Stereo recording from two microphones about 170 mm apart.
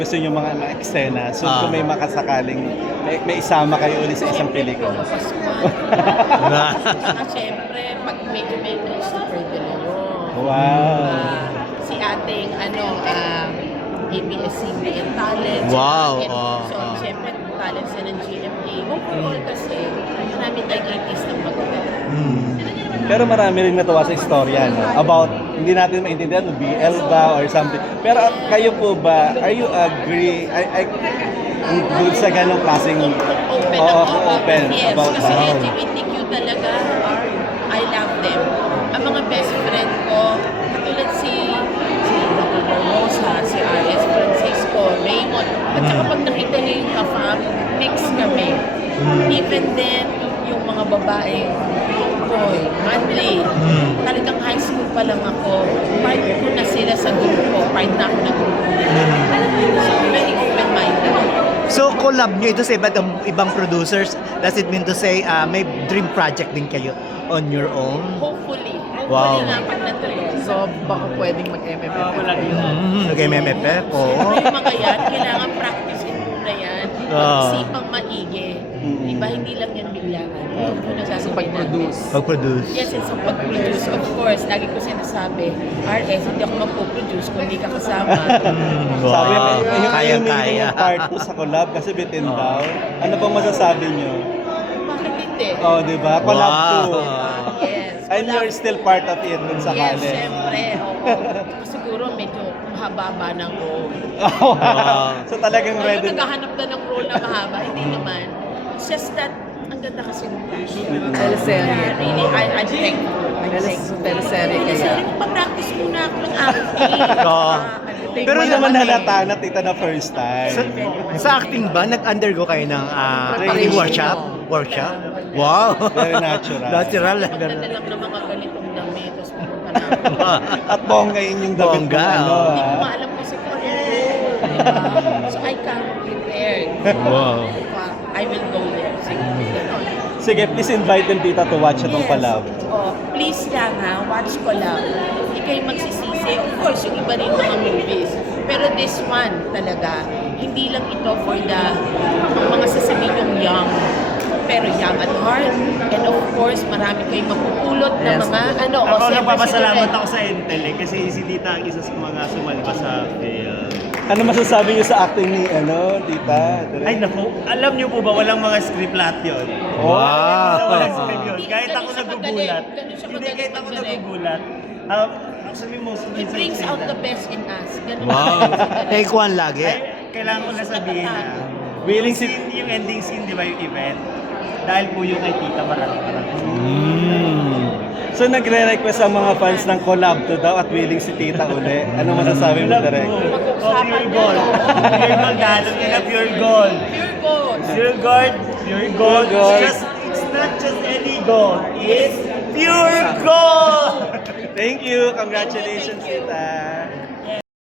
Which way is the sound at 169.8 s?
15° left (ahead or behind).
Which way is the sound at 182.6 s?
10° right (ahead or behind).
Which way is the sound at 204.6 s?
Centre (ahead or behind).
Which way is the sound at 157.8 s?
5° right (ahead or behind).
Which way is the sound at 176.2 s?
10° right (ahead or behind).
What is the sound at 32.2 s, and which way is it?
A man's voice, 10° left (ahead or behind).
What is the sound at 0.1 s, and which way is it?
Speech, 5° left (ahead or behind).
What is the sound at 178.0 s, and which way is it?
Speech, 15° left (ahead or behind).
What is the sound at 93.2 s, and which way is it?
A man's voice, centre (ahead or behind).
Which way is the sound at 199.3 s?
5° left (ahead or behind).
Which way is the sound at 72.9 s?
10° left (ahead or behind).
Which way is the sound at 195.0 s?
10° right (ahead or behind).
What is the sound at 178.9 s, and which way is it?
Speech, 15° left (ahead or behind).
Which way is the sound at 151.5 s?
5° right (ahead or behind).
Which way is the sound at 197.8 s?
10° right (ahead or behind).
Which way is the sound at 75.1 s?
5° right (ahead or behind).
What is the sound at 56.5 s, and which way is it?
A woman's voice, 5° right (ahead or behind).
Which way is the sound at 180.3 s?
10° right (ahead or behind).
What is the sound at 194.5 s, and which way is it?
A man's voice, 5° left (ahead or behind).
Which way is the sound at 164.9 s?
15° left (ahead or behind).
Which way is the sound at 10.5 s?
Centre (ahead or behind).